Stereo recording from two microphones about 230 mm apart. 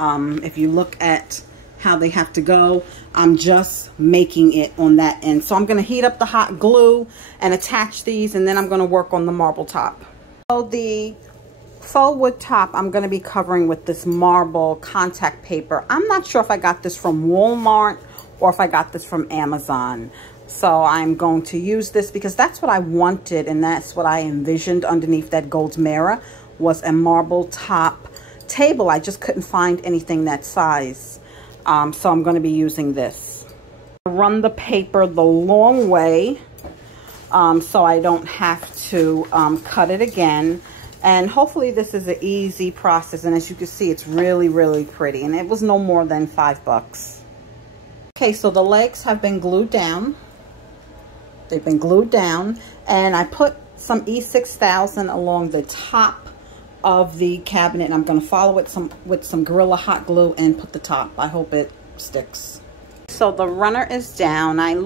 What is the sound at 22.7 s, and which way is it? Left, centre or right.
A woman's voice, centre.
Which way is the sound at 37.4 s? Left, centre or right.
Right.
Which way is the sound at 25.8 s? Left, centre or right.
Centre.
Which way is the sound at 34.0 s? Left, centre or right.
Right.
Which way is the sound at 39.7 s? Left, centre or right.
Right.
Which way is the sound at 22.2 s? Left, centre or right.
Centre.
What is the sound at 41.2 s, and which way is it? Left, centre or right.
Speech, centre.